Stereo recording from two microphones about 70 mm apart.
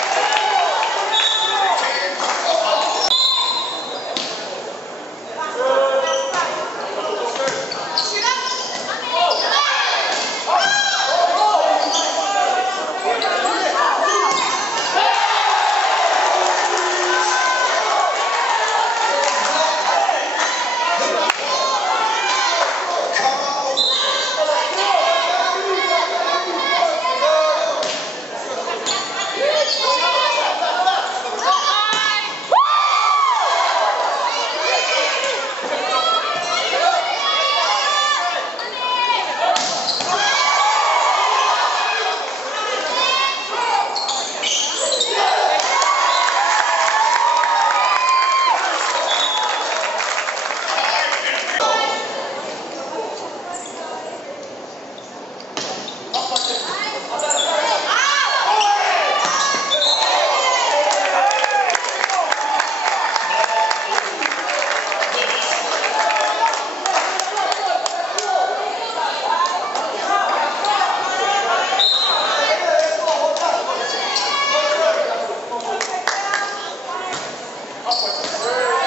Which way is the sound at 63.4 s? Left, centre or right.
Left.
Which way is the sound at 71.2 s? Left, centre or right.
Centre.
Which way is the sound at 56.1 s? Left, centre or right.
Centre.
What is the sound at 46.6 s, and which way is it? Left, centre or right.
Crowd, left.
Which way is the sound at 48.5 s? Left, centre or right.
Centre.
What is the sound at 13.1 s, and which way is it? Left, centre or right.
Chatter, centre.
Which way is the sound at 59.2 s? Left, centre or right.
Centre.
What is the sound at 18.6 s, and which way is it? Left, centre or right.
Crowd, centre.